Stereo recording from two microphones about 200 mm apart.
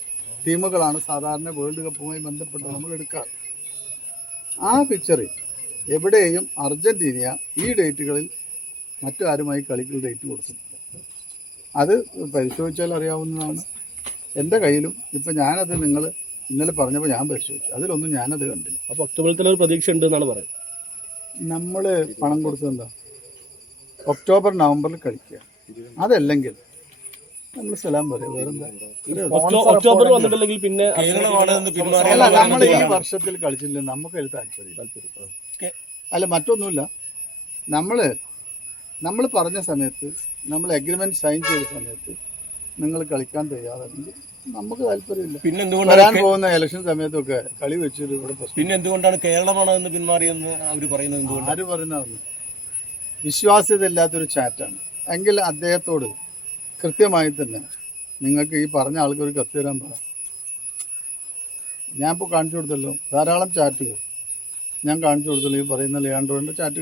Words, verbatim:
ടീമുകളാണ് സാധാരണ വേൾഡ് കപ്പുമായി ബന്ധപ്പെട്ട് നമ്മൾ എടുക്കാറ്. ആ പിക്ചറിൽ എവിടെയും അർജന്റീന ഈ ഡേറ്റുകളിൽ മറ്റു ആരുമായി കളിക്കൽ ഡേറ്റ് കൊടുത്തിട്ടില്ല. അത് പരിശോധിച്ചാൽ അറിയാവുന്നതാണ്. എൻ്റെ കയ്യിലും ഇപ്പം ഞാനത് നിങ്ങൾ ഇന്നലെ പറഞ്ഞപ്പോൾ ഞാൻ പരിശോധിച്ചു, അതിലൊന്നും ഞാനത് കണ്ടില്ല. അപ്പോൾ ഒക്ടോബറിൽ ഒരു പ്രതീക്ഷ ഉണ്ട് എന്നാണ് പറയുന്നത്. നമ്മൾ പണം കൊടുത്തത് എന്താ? ഒക്ടോബർ നവംബറിൽ കളിക്കുക. അതല്ലെങ്കിൽ നമ്മൾ സലാം പറയാം. വേറെന്താ? അല്ല, നമ്മൾ ഈ വർഷത്തിൽ കളിച്ചില്ല, നമുക്കത് താല്പര്യം അല്ല, മറ്റൊന്നുമില്ല. നമ്മൾ നമ്മൾ പറഞ്ഞ സമയത്ത്, നമ്മൾ എഗ്രിമെന്റ് സൈൻ ചെയ്ത സമയത്ത് നിങ്ങൾ കളിക്കാൻ തയ്യാറല്ലെങ്കിൽ നമുക്ക് താല്പര്യമില്ല. പിന്നെ വരാൻ പോകുന്ന ഇലക്ഷൻ സമയത്തൊക്കെ കളി വെച്ചൊരു ഇവിടെ പിന്നെ എന്തുകൊണ്ടാണ് കേരളമാണോ എന്ന് പിന്മാറിയെന്ന് അവർ പറയുന്നത്? ആര് പറയുന്നതാണ്? വിശ്വാസ്യത ഇല്ലാത്തൊരു ചാറ്റാണ്. എങ്കിൽ അദ്ദേഹത്തോട് കൃത്യമായി തന്നെ നിങ്ങൾക്ക് ഈ പറഞ്ഞ ആൾക്കൊരു കത്ത് തരാൻ പറ. ഞാൻ ഇപ്പോൾ കാണിച്ചു കൊടുത്തല്ലോ ധാരാളം ചാറ്റുകൾ, ഞാൻ കാണിച്ചു കൊടുത്തല്ലോ ഈ പറയുന്ന ലിയാൻഡ്രോന്റെ ചാറ്റുകൾ.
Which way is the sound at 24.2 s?
5° left (ahead or behind).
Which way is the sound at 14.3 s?
5° left (ahead or behind).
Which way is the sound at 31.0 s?
60° right (ahead or behind).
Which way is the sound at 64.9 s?
Centre (ahead or behind).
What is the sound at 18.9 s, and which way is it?
Speech, 40° right (ahead or behind).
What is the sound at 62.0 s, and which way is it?
Speech, centre (ahead or behind).